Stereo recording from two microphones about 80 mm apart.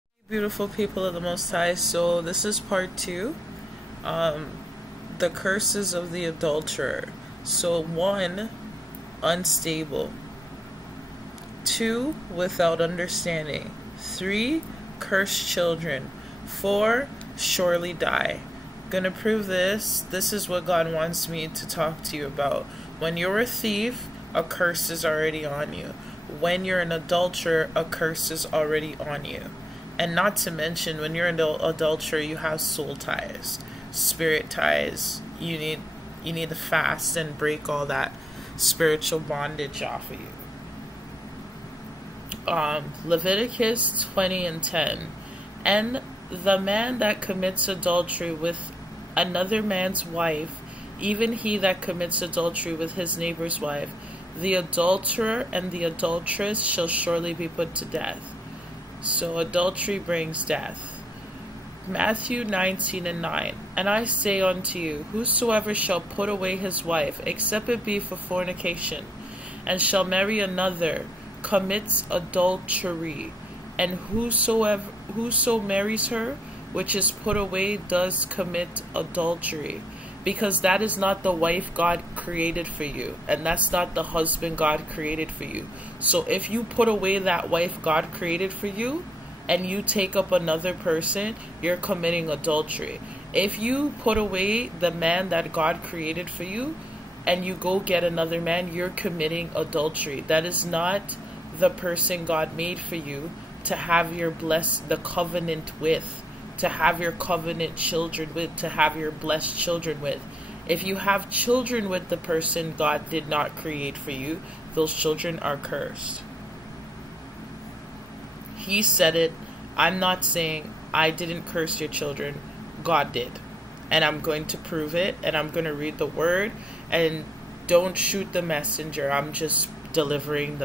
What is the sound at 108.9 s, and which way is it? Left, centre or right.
Speech, centre.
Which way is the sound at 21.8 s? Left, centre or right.
Centre.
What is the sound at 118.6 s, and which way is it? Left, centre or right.
Speech, centre.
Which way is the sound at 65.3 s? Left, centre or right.
Centre.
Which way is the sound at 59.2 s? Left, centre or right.
Centre.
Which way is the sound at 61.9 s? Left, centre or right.
Centre.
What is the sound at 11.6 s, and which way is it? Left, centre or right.
Speech, centre.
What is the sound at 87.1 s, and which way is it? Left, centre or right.
Speech, centre.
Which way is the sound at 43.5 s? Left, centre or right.
Centre.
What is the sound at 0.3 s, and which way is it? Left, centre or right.
Speech, centre.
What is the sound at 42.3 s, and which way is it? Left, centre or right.
Speech, centre.